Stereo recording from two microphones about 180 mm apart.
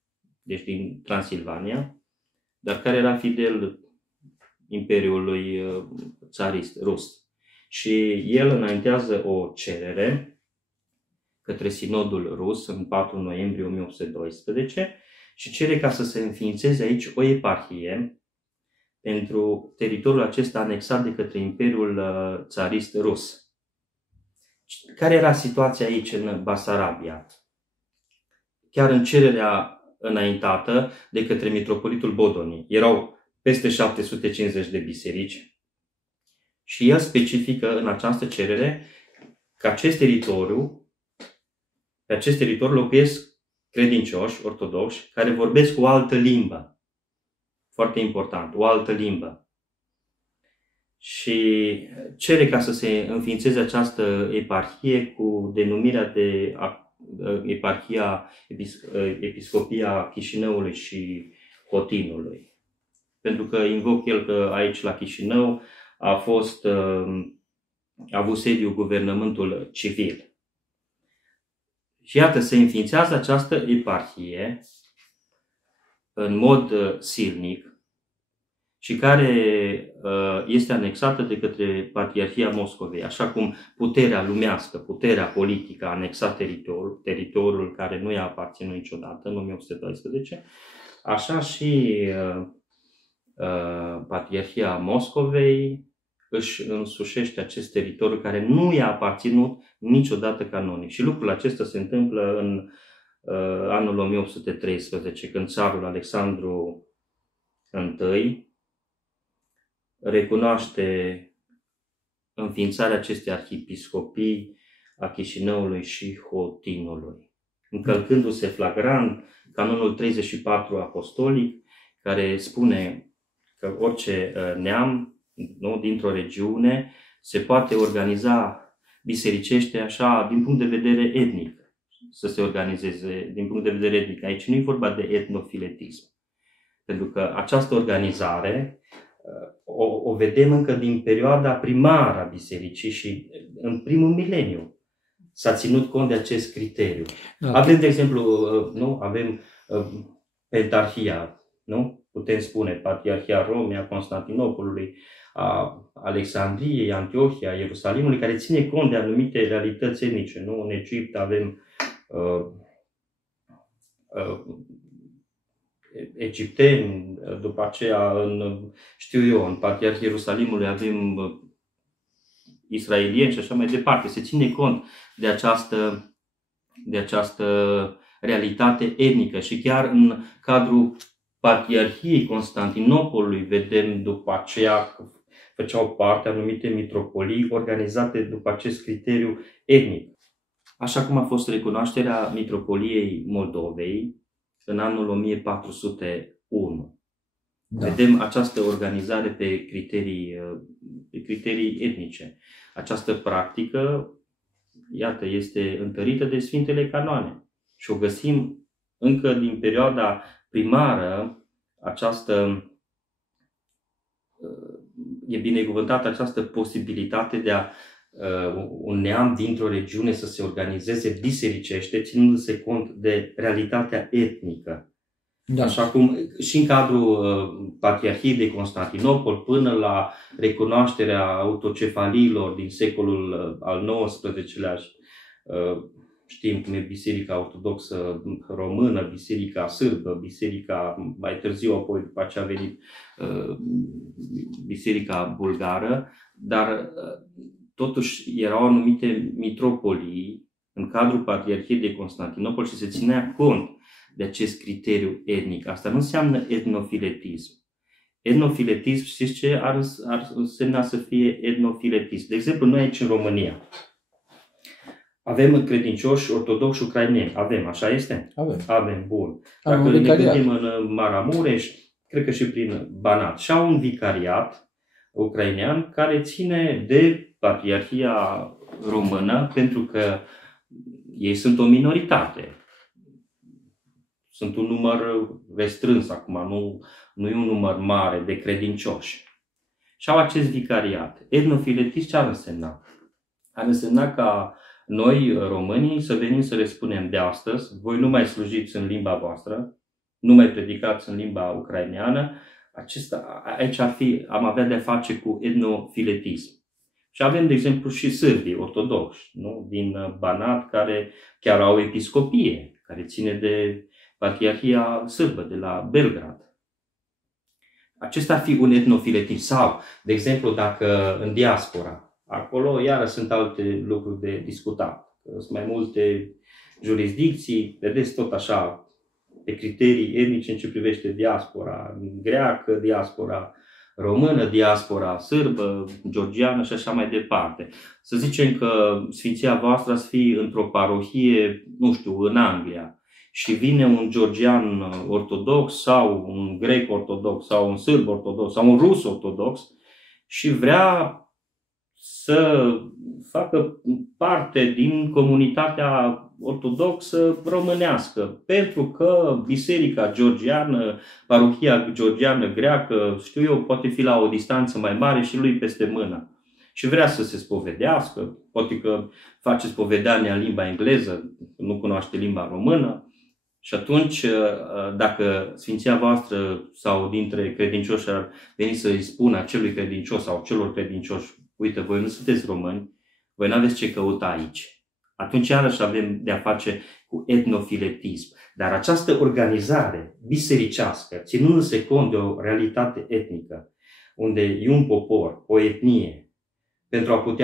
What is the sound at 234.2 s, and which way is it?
Speech, 5° right (ahead or behind).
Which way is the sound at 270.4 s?
5° right (ahead or behind).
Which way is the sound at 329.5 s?
5° right (ahead or behind).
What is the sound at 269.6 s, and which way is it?
A man's voice, 25° left (ahead or behind).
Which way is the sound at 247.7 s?
Centre (ahead or behind).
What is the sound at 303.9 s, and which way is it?
Speech, centre (ahead or behind).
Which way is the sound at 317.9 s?
Centre (ahead or behind).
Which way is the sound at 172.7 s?
Centre (ahead or behind).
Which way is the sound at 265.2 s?
Centre (ahead or behind).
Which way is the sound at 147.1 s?
35° left (ahead or behind).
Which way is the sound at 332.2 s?
5° right (ahead or behind).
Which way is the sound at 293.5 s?
Centre (ahead or behind).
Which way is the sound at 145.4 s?
Centre (ahead or behind).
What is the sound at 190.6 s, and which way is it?
Speech, centre (ahead or behind).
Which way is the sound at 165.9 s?
5° right (ahead or behind).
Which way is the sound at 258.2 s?
Centre (ahead or behind).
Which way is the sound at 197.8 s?
Centre (ahead or behind).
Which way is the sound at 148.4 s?
5° right (ahead or behind).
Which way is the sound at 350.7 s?
Centre (ahead or behind).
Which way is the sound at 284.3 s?
5° right (ahead or behind).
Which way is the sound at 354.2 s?
5° right (ahead or behind).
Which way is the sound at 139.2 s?
Centre (ahead or behind).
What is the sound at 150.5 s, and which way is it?
Speech, 5° right (ahead or behind).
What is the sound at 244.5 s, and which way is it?
Speech, centre (ahead or behind).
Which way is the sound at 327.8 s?
Centre (ahead or behind).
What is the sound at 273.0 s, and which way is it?
Speech, 5° right (ahead or behind).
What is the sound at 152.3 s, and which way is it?
Speech, 5° right (ahead or behind).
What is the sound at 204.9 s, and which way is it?
Speech, 5° right (ahead or behind).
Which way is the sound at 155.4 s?
5° right (ahead or behind).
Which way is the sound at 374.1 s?
5° right (ahead or behind).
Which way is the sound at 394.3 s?
Centre (ahead or behind).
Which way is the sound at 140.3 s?
5° right (ahead or behind).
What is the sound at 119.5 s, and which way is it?
Speech, centre (ahead or behind).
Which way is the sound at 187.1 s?
Centre (ahead or behind).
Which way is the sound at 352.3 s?
5° right (ahead or behind).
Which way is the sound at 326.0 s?
5° right (ahead or behind).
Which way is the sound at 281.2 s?
Centre (ahead or behind).